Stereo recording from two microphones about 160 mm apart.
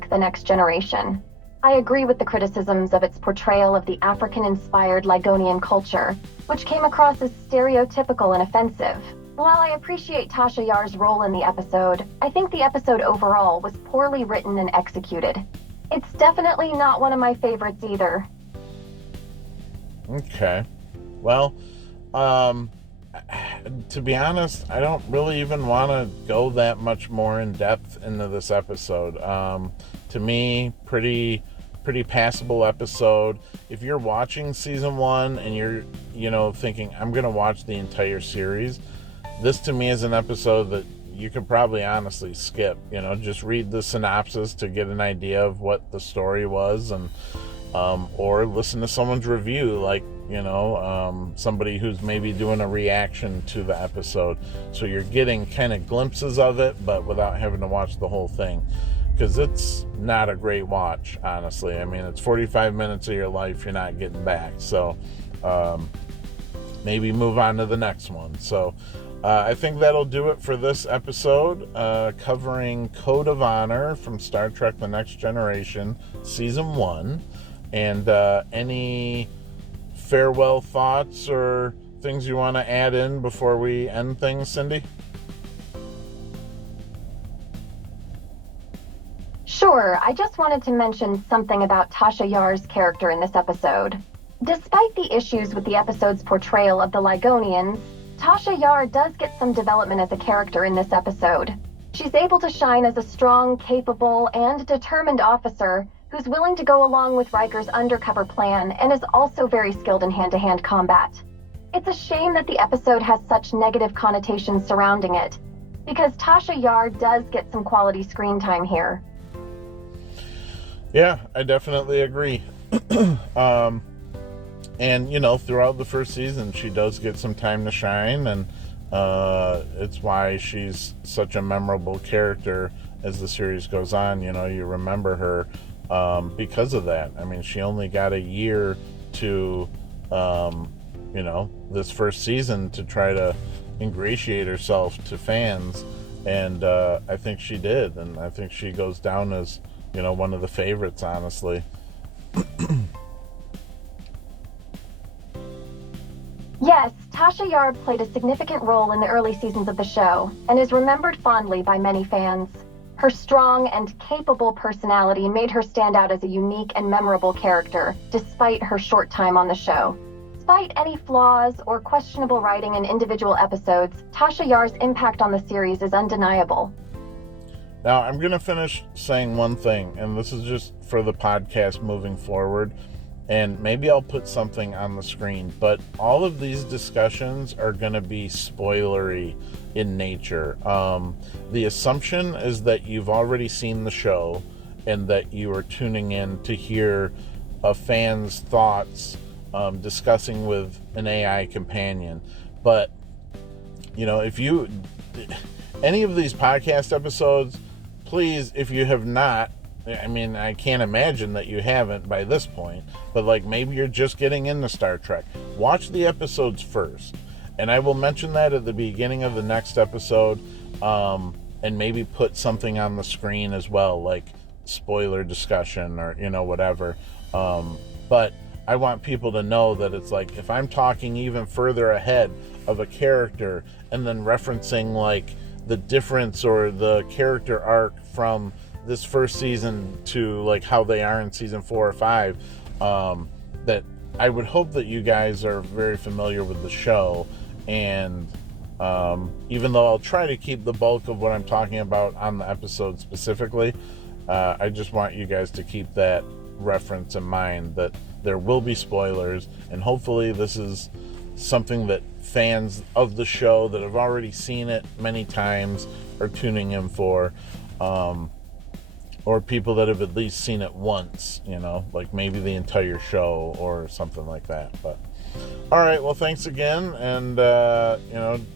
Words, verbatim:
the next generation. I agree with the criticisms of its portrayal of the African-inspired Ligonian culture, which came across as stereotypical and offensive. While I appreciate Tasha Yar's role in the episode, I think the episode overall was poorly written and executed. It's definitely not one of my favorites either. Okay. Well, um, to be honest, I don't really even want to go that much more in depth into this episode. Um, to me, pretty... pretty passable episode. If you're watching season one and you're, you know, thinking, I'm going to watch the entire series, this to me is an episode that you could probably honestly skip. You know, just read the synopsis to get an idea of what the story was, and um, or listen to someone's review, like, you know, um, somebody who's maybe doing a reaction to the episode. So you're getting kind of glimpses of it, but without having to watch the whole thing. Because it's not a great watch, honestly. I mean, it's forty-five minutes of your life you're not getting back. So um, maybe move on to the next one. So uh, I think that'll do it for this episode, uh, covering Code of Honor from Star Trek The Next Generation, Season one. And uh, any farewell thoughts or things you want to add in before we end things, Cindy? Sure, I just wanted to mention something about Tasha Yar's character in this episode. Despite the issues with the episode's portrayal of the Ligonians, Tasha Yar does get some development as a character in this episode. She's able to shine as a strong, capable, and determined officer who's willing to go along with Riker's undercover plan and is also very skilled in hand-to-hand combat. It's a shame that the episode has such negative connotations surrounding it, because Tasha Yar does get some quality screen time here. Yeah, I definitely agree. um, and, you know, throughout the first season, she does get some time to shine, and uh, it's why she's such a memorable character as the series goes on. You know, you remember her um, because of that. I mean, she only got a year to, um, you know, this first season to try to ingratiate herself to fans, and uh, I think she did, and I think she goes down as, you know, one of the favorites, honestly. Yes, Tasha Yar played a significant role in the early seasons of the show and is remembered fondly by many fans. Her strong and capable personality made her stand out as a unique and memorable character, despite her short time on the show. Despite any flaws or questionable writing in individual episodes, Tasha Yar's impact on the series is undeniable. Now, I'm going to finish saying one thing, and this is just for the podcast moving forward, and maybe I'll put something on the screen, but all of these discussions are going to be spoilery in nature. Um, the assumption is that you've already seen the show and that you are tuning in to hear a fan's thoughts um, discussing with an A I companion. But, you know, if you... any of these podcast episodes, please, if you have not, I mean, I can't imagine that you haven't by this point, but like maybe you're just getting into Star Trek, watch the episodes first. And I will mention that at the beginning of the next episode, um, and maybe put something on the screen as well, like spoiler discussion or, you know, whatever. Um, but I want people to know that it's like, if I'm talking even further ahead of a character and then referencing like the difference or the character arc from this first season to like how they are in season four or five, um, that I would hope that you guys are very familiar with the show. And um, even though I'll try to keep the bulk of what I'm talking about on the episode specifically, uh, I just want you guys to keep that reference in mind, that there will be spoilers, and hopefully this is something that fans of the show that have already seen it many times are tuning in for, um, or people that have at least seen it once, you know, like maybe the entire show or something like that. But all right, well, thanks again, and uh, you know,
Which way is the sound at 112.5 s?
20° left (ahead or behind).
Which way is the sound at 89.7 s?
20° left (ahead or behind).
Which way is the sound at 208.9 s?
40° right (ahead or behind).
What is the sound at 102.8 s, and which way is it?
A woman's voice, 20° left (ahead or behind).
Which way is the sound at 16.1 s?
20° left (ahead or behind).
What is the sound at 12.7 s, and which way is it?
A woman's voice, 20° left (ahead or behind).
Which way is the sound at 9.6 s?
20° left (ahead or behind).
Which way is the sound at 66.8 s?
45° right (ahead or behind).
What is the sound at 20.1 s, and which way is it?
Speech, 40° right (ahead or behind).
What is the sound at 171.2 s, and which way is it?
A woman's voice, 15° left (ahead or behind).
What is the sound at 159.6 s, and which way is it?
Speech, 20° left (ahead or behind).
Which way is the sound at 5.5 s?
20° left (ahead or behind).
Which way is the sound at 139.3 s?
35° right (ahead or behind).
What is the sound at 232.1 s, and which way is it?
Speech, 40° right (ahead or behind).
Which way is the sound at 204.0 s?
40° right (ahead or behind).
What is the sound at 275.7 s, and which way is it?
Speech, 45° right (ahead or behind).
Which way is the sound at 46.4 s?
45° right (ahead or behind).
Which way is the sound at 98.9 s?
20° left (ahead or behind).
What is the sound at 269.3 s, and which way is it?
Speech, 40° right (ahead or behind).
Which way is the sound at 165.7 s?
20° left (ahead or behind).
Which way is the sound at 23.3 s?
45° right (ahead or behind).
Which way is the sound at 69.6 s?
45° right (ahead or behind).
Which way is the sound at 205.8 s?
45° right (ahead or behind).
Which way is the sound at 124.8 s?
45° right (ahead or behind).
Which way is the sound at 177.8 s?
40° right (ahead or behind).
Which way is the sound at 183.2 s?
45° right (ahead or behind).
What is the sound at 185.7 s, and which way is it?
Speech, 40° right (ahead or behind).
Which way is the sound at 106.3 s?
25° left (ahead or behind).